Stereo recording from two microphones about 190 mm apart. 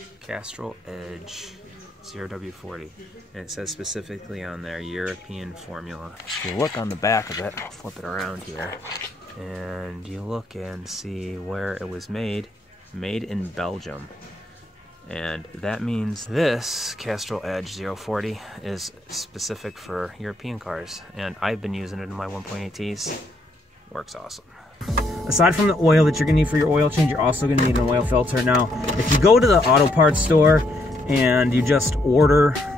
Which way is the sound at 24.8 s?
Centre (ahead or behind).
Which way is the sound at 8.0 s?
Centre (ahead or behind).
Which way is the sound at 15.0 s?
5° left (ahead or behind).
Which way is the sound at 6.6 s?
20° left (ahead or behind).